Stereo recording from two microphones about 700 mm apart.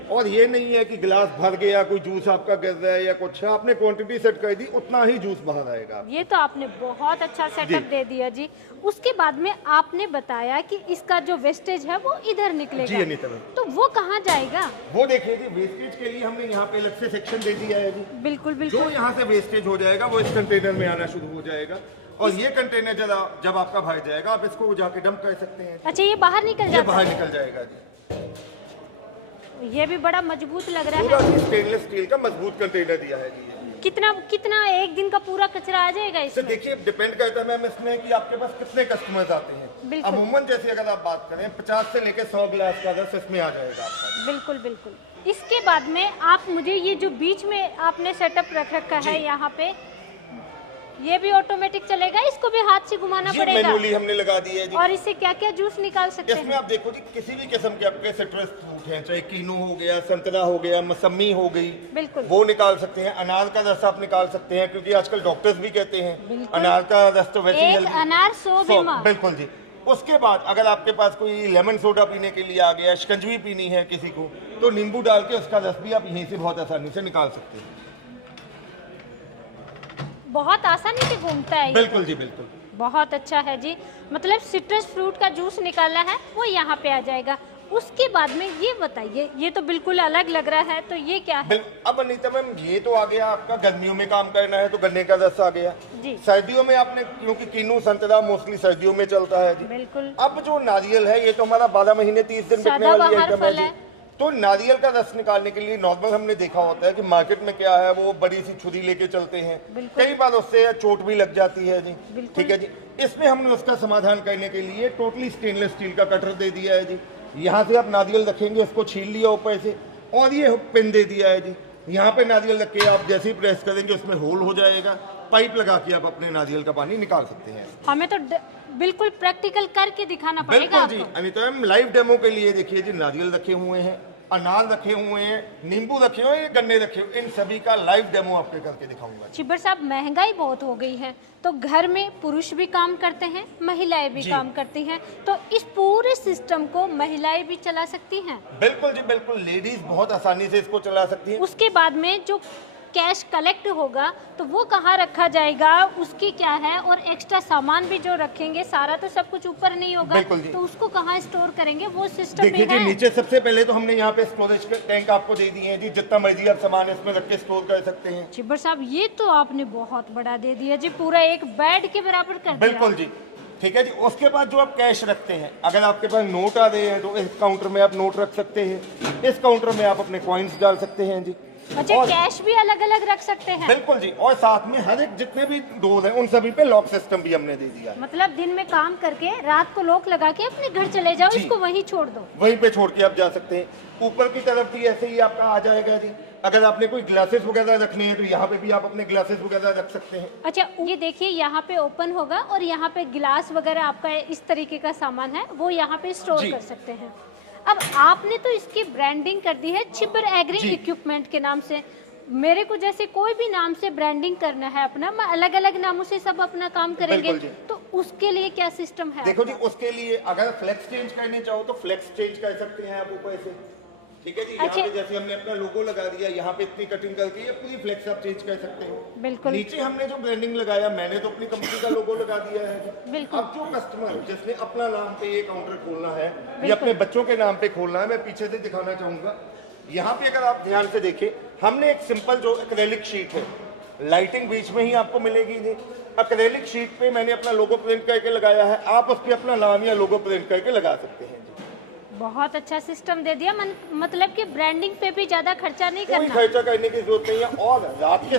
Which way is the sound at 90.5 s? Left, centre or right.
Left.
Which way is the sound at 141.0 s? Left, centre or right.
Left.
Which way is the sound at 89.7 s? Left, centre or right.
Left.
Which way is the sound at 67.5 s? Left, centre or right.
Left.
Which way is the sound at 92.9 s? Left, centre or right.
Right.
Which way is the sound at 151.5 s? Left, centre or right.
Left.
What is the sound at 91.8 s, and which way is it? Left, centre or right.
A man's voice, right.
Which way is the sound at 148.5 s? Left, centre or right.
Right.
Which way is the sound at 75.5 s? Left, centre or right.
Centre.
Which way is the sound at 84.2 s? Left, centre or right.
Left.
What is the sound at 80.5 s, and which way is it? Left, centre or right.
A woman's voice, left.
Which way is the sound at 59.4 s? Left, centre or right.
Centre.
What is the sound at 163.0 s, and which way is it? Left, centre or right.
A man's voice, centre.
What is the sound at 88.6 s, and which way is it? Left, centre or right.
A woman's voice, left.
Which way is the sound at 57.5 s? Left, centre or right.
Left.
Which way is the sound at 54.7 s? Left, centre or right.
Left.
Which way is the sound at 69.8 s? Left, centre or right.
Right.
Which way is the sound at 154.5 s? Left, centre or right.
Left.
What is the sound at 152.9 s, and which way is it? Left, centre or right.
A woman's voice, left.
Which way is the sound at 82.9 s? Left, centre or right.
Left.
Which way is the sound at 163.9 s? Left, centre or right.
Right.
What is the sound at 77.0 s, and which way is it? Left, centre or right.
A man's voice, right.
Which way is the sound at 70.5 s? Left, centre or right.
Right.